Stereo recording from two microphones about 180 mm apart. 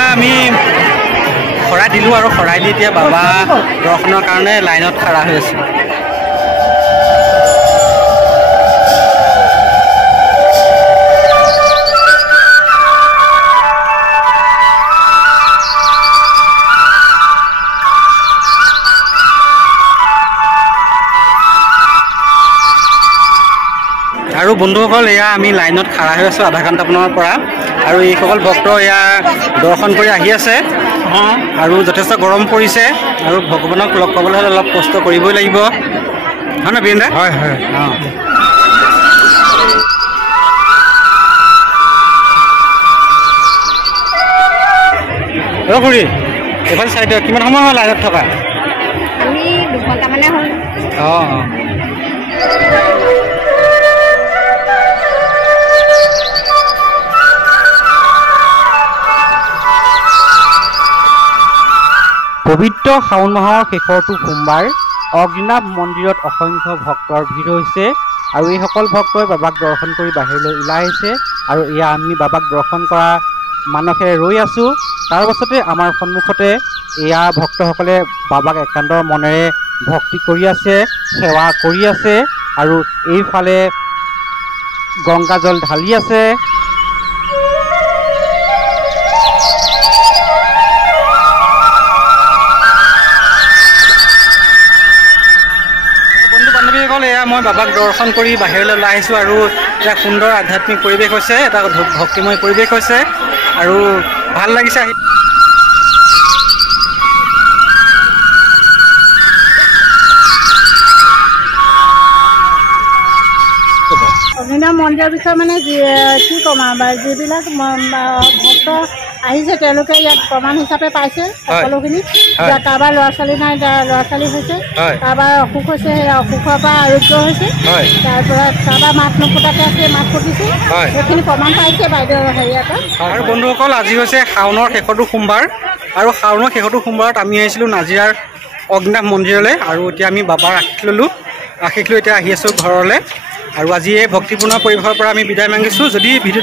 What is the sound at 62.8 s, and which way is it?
Speech, centre (ahead or behind).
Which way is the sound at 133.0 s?
5° right (ahead or behind).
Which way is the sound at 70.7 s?
Centre (ahead or behind).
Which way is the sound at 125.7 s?
20° left (ahead or behind).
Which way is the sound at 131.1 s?
30° left (ahead or behind).